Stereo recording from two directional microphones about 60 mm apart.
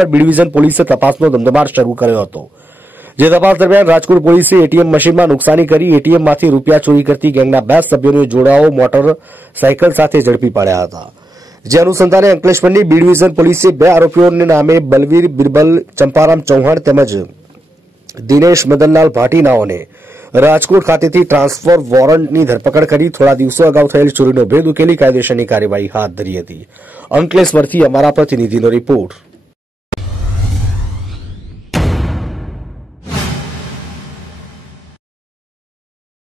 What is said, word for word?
B division પોલીસે તપાસનો ધમધમાટ શરૂ કર્યો હતો, જે તપાસ દરમિયાન રાજકોટ પોલીસે એટીએમ મશીનમાં નુકસાની કરી એટીએમમાંથી રૂપિયા ચોરી કરતી ગેંગના બે સભ્યોને જોડાઓ મોટરસાયકલ સાથે ઝડપી પાડ્યા હતા, જે અનુસંધાને અંકલેશ્વરની બી ડિવિઝન પોલીસે બે આરોપીઓને નામે બલવીર બિરબલ ચંપારામ ચૌહાણ તેમજ દિનેશ મદનલાલ ભાટીનાઓને રાજકોટ ખાતેથી ટ્રાન્સફર વોરંટની ધરપકડ કરી થોડા દિવસો અગાઉ થયેલ ચોરીનો ભેદ ઉકેલી કાયદેસરની કાર્યવાહી હાથ ધરી હતી। અંકલેશ્વરથી અમારા પ્રતિનિધિનો રિપોર્ટ।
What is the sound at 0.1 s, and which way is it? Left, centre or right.
A man's voice, right.